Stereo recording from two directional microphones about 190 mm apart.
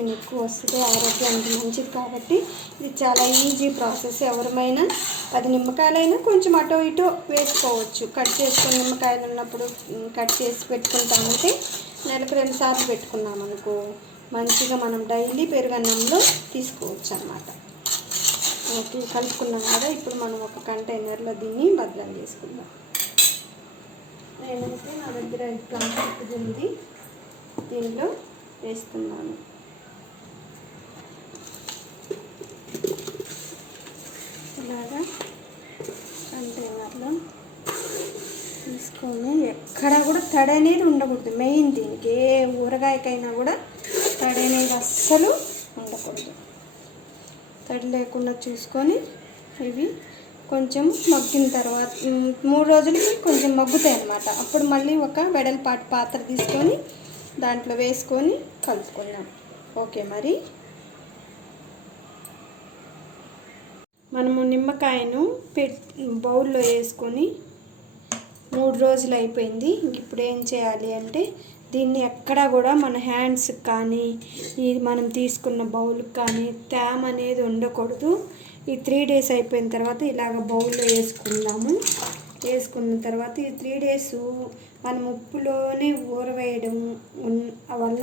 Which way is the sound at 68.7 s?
40° right (ahead or behind).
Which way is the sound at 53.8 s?
45° left (ahead or behind).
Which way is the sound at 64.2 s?
45° right (ahead or behind).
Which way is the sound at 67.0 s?
45° right (ahead or behind).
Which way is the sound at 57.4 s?
50° left (ahead or behind).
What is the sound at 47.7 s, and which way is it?
A woman's voice, 55° left (ahead or behind).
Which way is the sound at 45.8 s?
45° left (ahead or behind).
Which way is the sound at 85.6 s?
40° right (ahead or behind).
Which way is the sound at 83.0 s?
45° right (ahead or behind).